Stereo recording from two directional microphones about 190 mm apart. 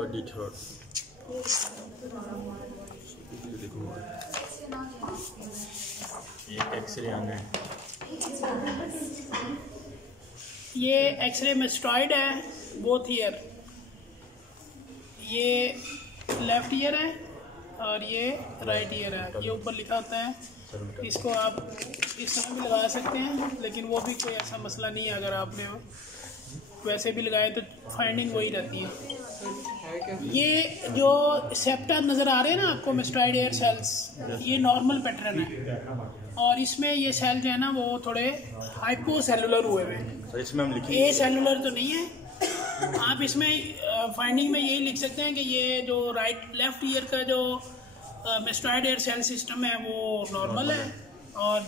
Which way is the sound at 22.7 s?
15° left (ahead or behind).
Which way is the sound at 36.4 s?
10° left (ahead or behind).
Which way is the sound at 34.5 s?
10° left (ahead or behind).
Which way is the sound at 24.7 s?
15° left (ahead or behind).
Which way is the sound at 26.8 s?
15° left (ahead or behind).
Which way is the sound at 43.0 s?
5° left (ahead or behind).